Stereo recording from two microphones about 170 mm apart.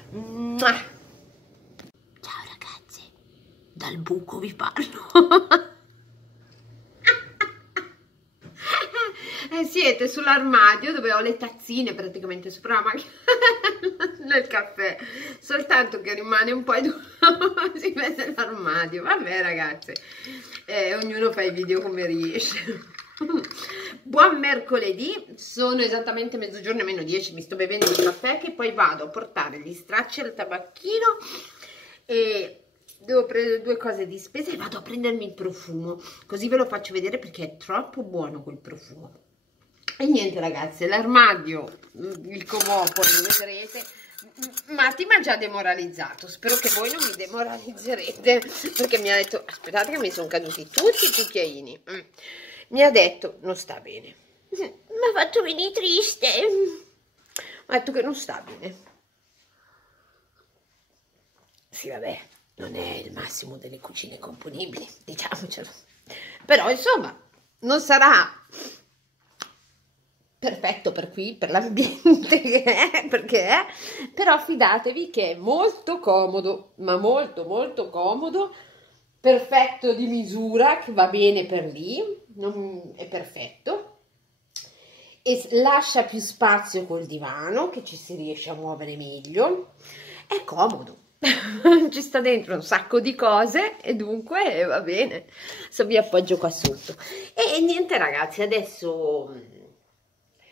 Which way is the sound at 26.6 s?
5° right (ahead or behind).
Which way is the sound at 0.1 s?
10° left (ahead or behind).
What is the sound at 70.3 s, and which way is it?
Speech, 30° right (ahead or behind).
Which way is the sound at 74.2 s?
20° right (ahead or behind).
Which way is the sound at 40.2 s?
5° left (ahead or behind).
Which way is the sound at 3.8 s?
5° right (ahead or behind).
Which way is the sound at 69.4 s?
25° right (ahead or behind).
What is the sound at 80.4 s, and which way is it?
A woman's voice, 35° right (ahead or behind).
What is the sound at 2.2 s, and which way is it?
Whispering, centre (ahead or behind).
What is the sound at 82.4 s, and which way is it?
A woman's voice, 20° right (ahead or behind).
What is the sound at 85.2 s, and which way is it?
A woman's voice, 30° right (ahead or behind).